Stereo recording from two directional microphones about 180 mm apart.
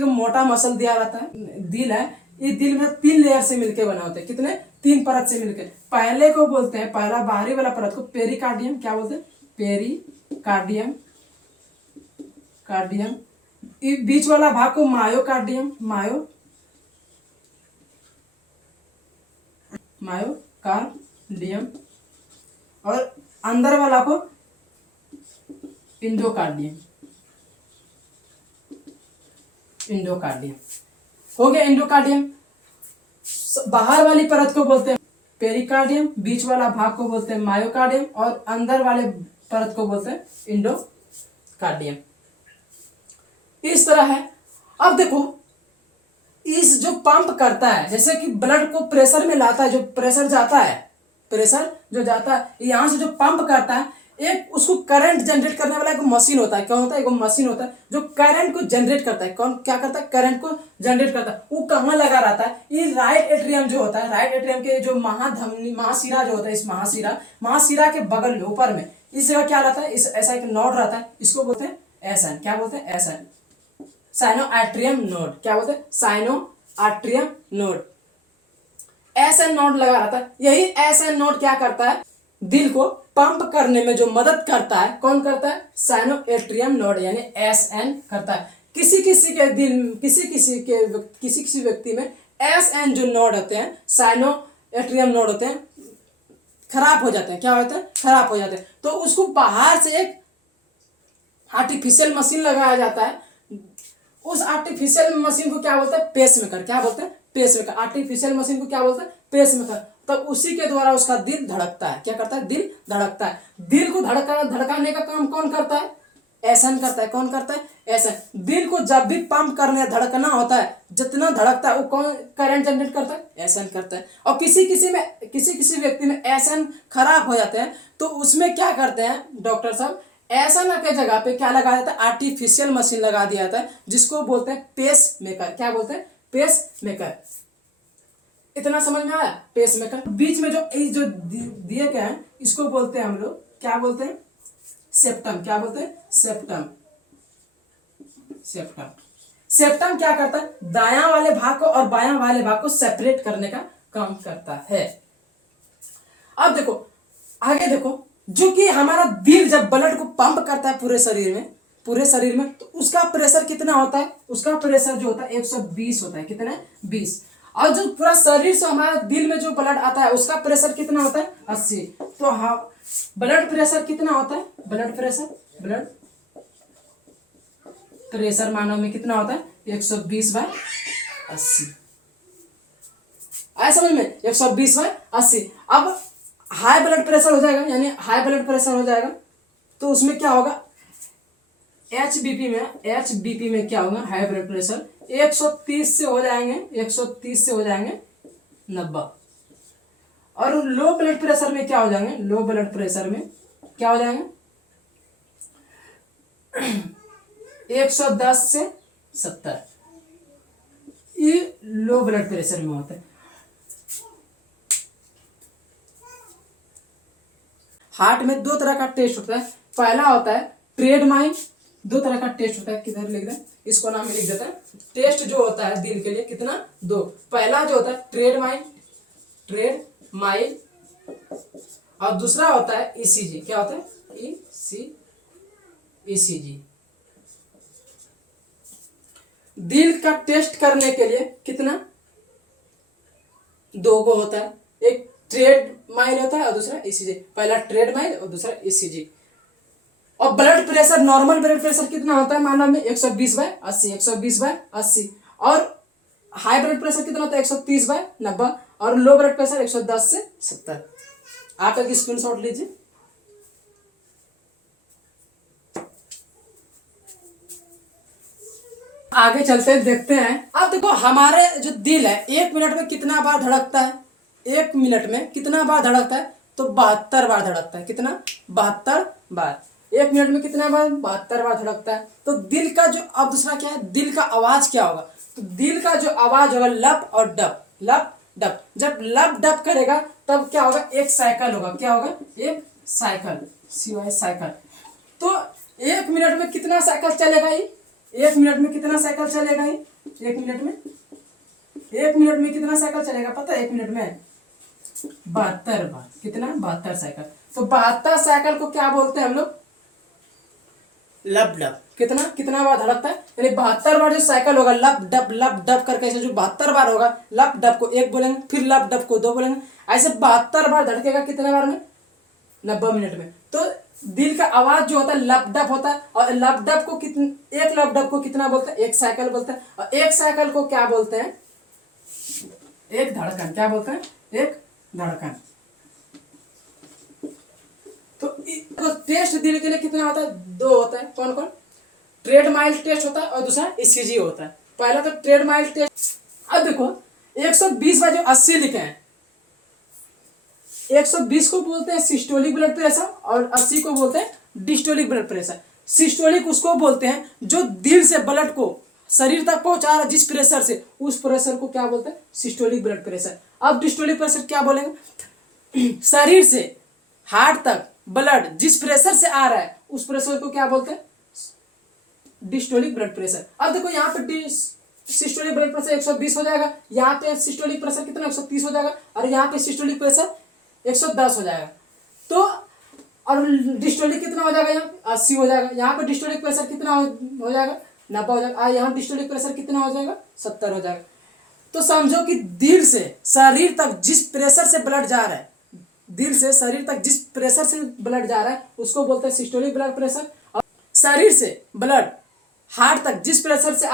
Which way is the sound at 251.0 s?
15° right (ahead or behind).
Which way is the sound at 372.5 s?
5° right (ahead or behind).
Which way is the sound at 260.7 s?
15° right (ahead or behind).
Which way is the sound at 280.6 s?
15° right (ahead or behind).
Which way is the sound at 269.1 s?
10° right (ahead or behind).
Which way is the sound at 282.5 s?
25° right (ahead or behind).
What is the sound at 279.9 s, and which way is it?
Speech, 15° right (ahead or behind).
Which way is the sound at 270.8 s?
30° right (ahead or behind).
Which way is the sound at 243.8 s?
45° right (ahead or behind).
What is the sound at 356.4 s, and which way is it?
A woman's voice, 5° right (ahead or behind).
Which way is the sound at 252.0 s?
Centre (ahead or behind).